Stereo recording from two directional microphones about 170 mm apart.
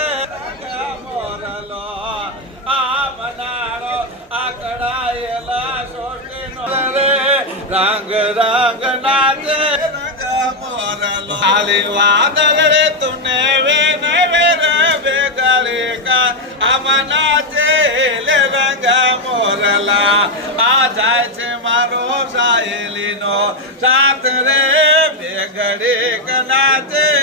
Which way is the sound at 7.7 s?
35° right (ahead or behind).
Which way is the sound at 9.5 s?
30° right (ahead or behind).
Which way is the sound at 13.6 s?
90° right.